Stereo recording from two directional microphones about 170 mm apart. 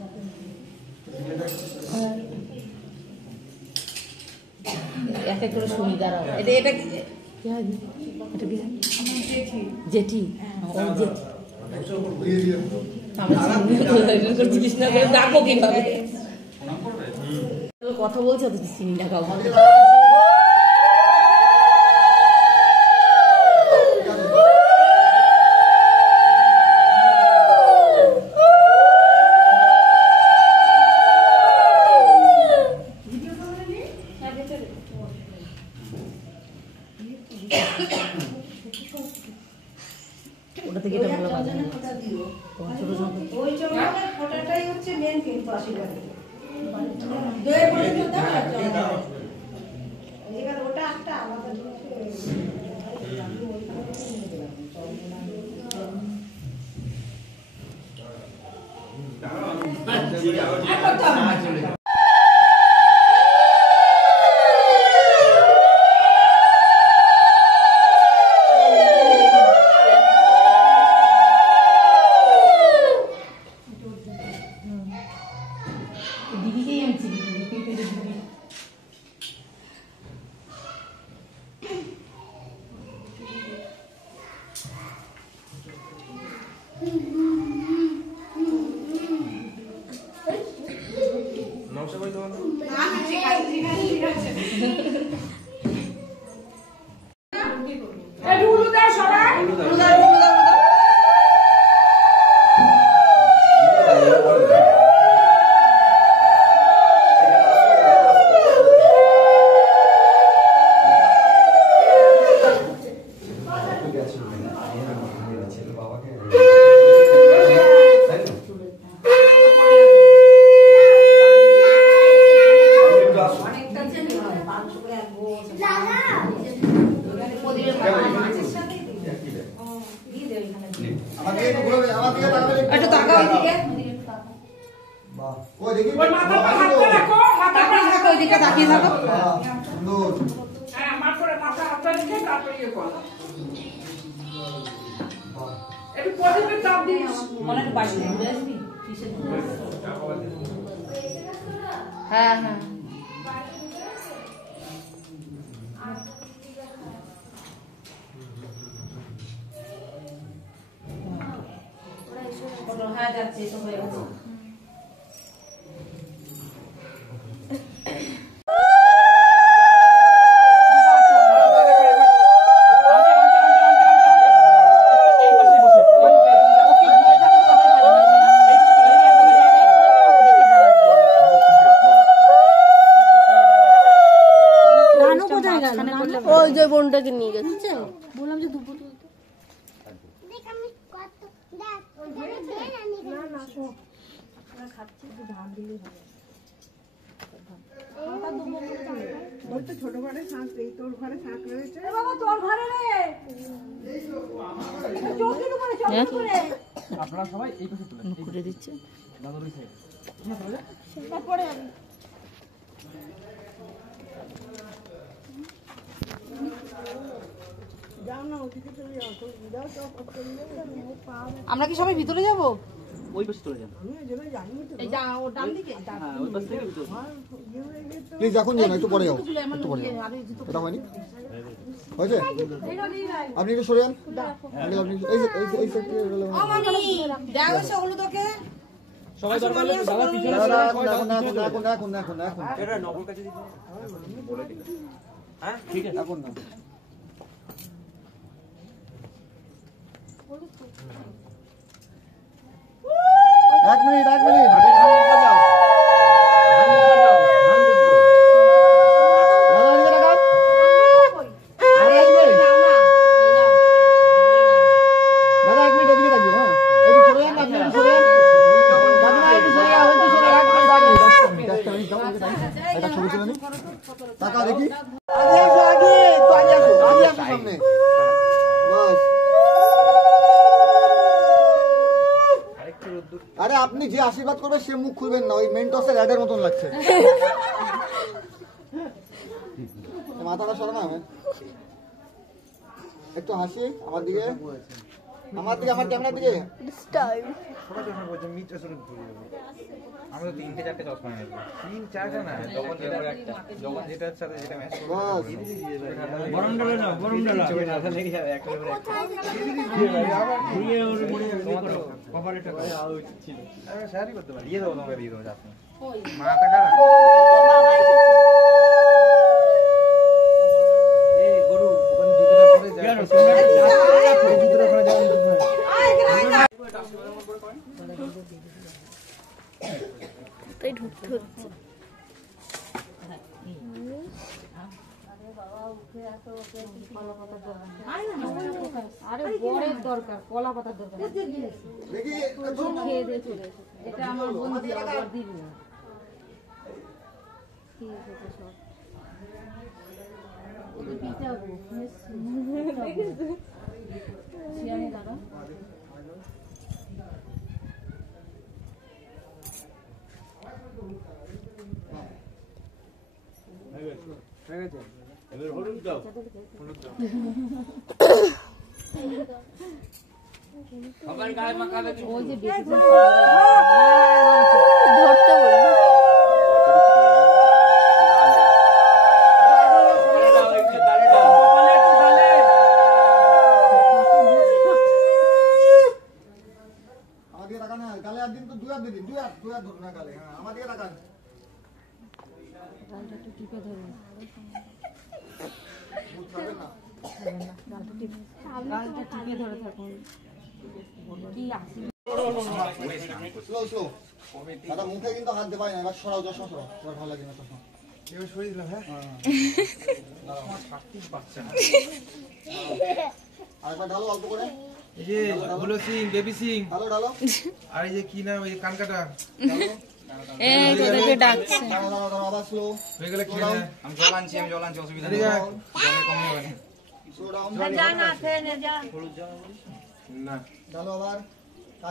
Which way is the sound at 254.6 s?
10° left (ahead or behind).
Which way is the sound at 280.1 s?
20° left (ahead or behind).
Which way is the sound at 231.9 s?
40° left (ahead or behind).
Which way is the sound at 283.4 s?
25° right (ahead or behind).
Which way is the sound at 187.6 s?
20° left (ahead or behind).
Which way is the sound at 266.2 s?
5° left (ahead or behind).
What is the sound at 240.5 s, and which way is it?
A man's voice, 10° right (ahead or behind).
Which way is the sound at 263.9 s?
10° left (ahead or behind).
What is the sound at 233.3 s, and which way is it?
Speech, 50° left (ahead or behind).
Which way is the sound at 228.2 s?
40° left (ahead or behind).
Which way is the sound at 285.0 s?
25° right (ahead or behind).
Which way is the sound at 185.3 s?
20° left (ahead or behind).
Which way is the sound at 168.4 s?
5° right (ahead or behind).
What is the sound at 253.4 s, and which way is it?
A man's voice, centre (ahead or behind).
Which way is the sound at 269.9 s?
5° left (ahead or behind).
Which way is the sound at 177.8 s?
15° left (ahead or behind).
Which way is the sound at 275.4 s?
25° right (ahead or behind).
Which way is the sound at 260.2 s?
5° left (ahead or behind).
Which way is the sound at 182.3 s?
15° right (ahead or behind).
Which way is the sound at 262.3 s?
10° left (ahead or behind).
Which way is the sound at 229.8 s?
15° left (ahead or behind).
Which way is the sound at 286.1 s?
5° left (ahead or behind).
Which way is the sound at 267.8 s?
5° left (ahead or behind).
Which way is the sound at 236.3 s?
45° left (ahead or behind).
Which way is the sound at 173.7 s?
5° left (ahead or behind).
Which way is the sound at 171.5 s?
20° right (ahead or behind).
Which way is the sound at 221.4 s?
25° left (ahead or behind).